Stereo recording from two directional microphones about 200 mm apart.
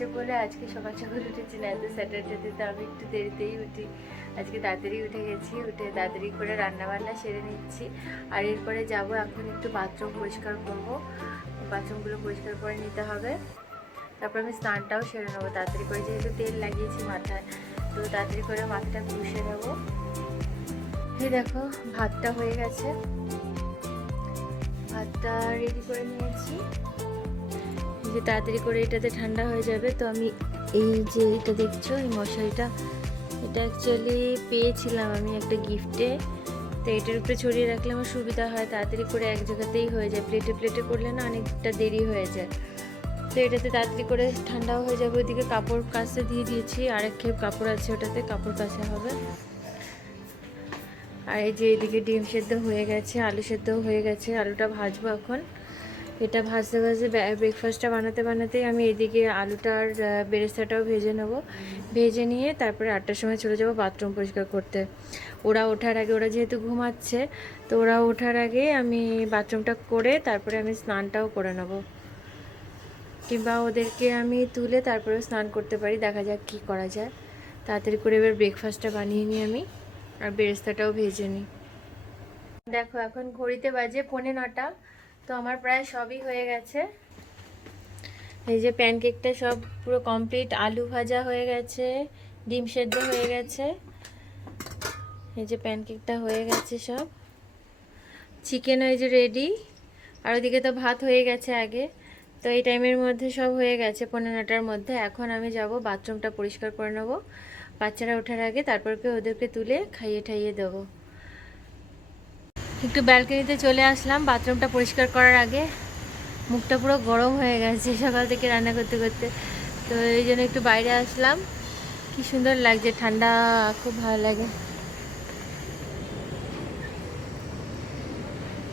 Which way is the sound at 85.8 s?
Centre (ahead or behind).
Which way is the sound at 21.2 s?
Centre (ahead or behind).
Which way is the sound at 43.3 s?
Centre (ahead or behind).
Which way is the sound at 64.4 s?
5° left (ahead or behind).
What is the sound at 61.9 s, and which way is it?
Music, centre (ahead or behind).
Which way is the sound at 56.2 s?
20° right (ahead or behind).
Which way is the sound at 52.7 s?
Centre (ahead or behind).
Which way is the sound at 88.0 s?
10° right (ahead or behind).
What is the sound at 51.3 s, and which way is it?
A woman's voice, 5° right (ahead or behind).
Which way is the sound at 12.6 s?
Centre (ahead or behind).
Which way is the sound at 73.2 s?
Centre (ahead or behind).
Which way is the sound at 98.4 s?
Centre (ahead or behind).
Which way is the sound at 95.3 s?
5° left (ahead or behind).